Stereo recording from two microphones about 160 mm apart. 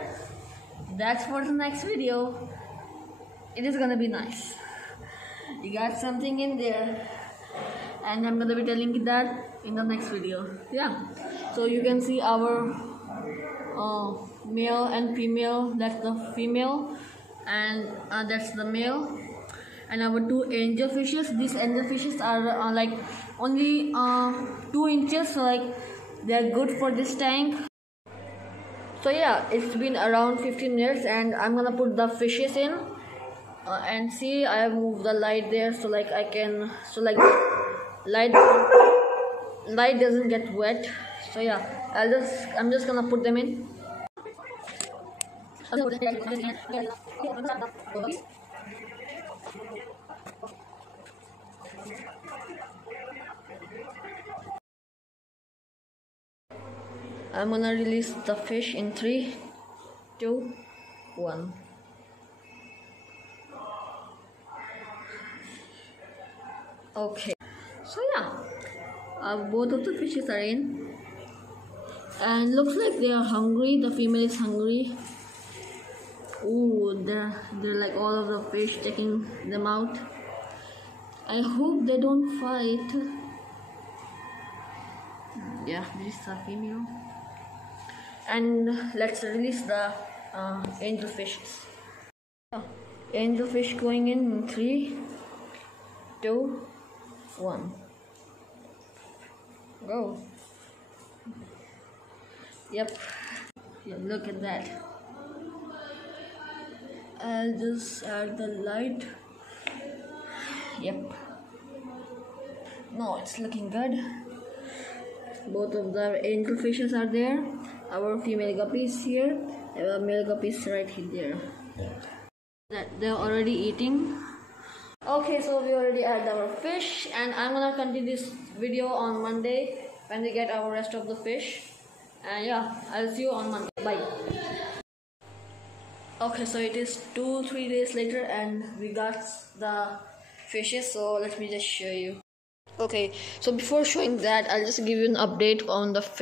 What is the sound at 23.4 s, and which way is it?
A woman's voice, 15° right (ahead or behind).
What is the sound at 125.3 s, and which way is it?
A woman's voice, 20° left (ahead or behind).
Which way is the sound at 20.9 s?
20° right (ahead or behind).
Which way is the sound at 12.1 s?
5° right (ahead or behind).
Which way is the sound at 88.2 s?
5° left (ahead or behind).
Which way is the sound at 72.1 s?
30° right (ahead or behind).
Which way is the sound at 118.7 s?
15° right (ahead or behind).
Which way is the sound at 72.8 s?
25° right (ahead or behind).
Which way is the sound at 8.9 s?
15° right (ahead or behind).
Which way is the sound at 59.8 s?
Centre (ahead or behind).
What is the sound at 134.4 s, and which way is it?
Music, centre (ahead or behind).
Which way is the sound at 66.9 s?
Centre (ahead or behind).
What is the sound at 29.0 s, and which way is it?
A woman's voice, 5° right (ahead or behind).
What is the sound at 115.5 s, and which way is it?
A woman's voice, 5° right (ahead or behind).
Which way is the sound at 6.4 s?
Centre (ahead or behind).